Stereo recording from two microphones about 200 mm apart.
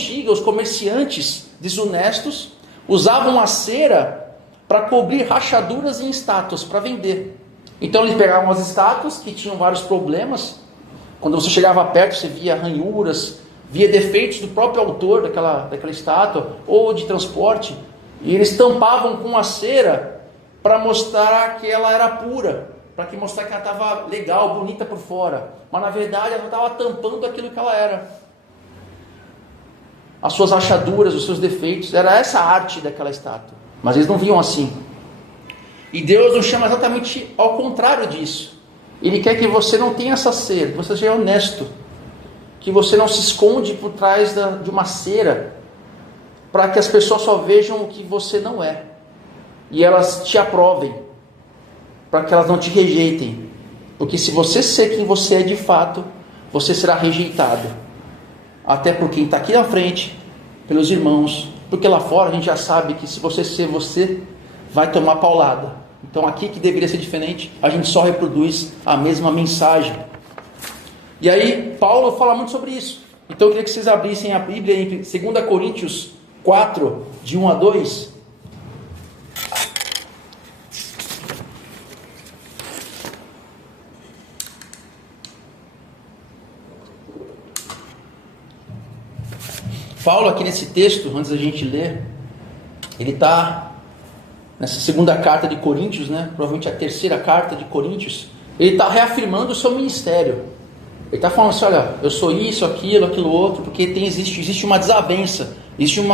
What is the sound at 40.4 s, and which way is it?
Speech, 25° right (ahead or behind).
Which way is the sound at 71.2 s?
30° right (ahead or behind).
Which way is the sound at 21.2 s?
30° right (ahead or behind).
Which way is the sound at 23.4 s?
35° right (ahead or behind).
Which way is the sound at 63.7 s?
30° right (ahead or behind).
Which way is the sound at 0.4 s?
30° right (ahead or behind).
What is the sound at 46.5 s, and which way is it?
A man's voice, 20° right (ahead or behind).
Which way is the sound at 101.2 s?
25° right (ahead or behind).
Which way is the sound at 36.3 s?
35° right (ahead or behind).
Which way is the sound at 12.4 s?
25° right (ahead or behind).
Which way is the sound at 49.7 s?
25° right (ahead or behind).